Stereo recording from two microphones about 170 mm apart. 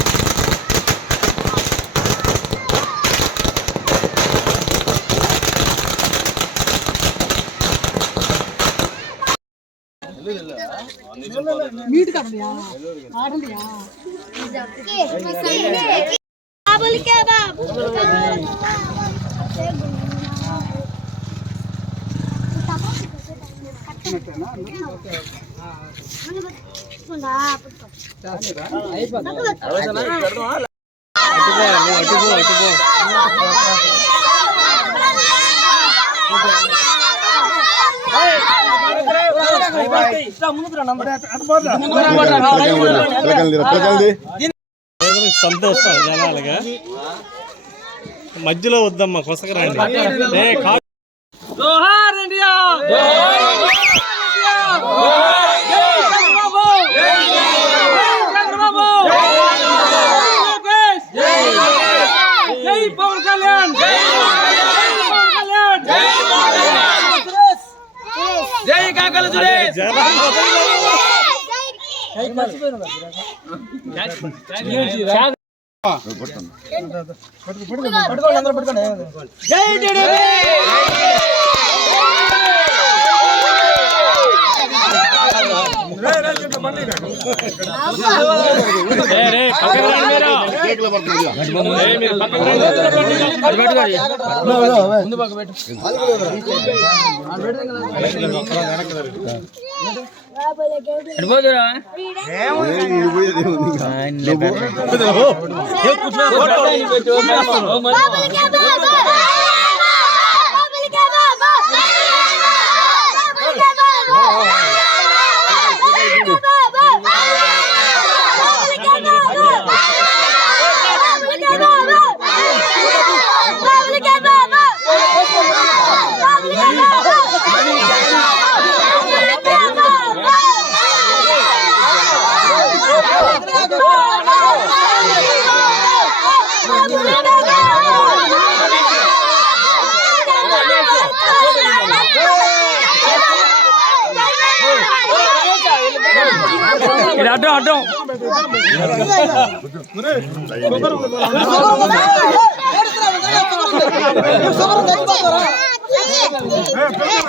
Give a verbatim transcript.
meet कर लिया आड़ लिया बोल के बाबू సంతోషం జనాలుగా మధ్యలో వద్దమ్మా కొసకరండి జోహార్ ఇండియా జై పవన్ కళ్యాణ్ జై కాకల సురేష్ అడ్డం అడ్డం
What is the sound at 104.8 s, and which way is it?
Speech, 10° right (ahead or behind).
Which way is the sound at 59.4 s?
15° left (ahead or behind).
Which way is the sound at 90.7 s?
65° right (ahead or behind).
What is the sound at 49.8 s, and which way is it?
Speech, 10° left (ahead or behind).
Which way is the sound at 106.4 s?
25° right (ahead or behind).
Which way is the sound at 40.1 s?
15° left (ahead or behind).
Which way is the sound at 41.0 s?
10° right (ahead or behind).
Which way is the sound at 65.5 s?
10° right (ahead or behind).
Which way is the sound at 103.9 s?
60° left (ahead or behind).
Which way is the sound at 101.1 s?
80° left.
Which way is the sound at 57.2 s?
15° left (ahead or behind).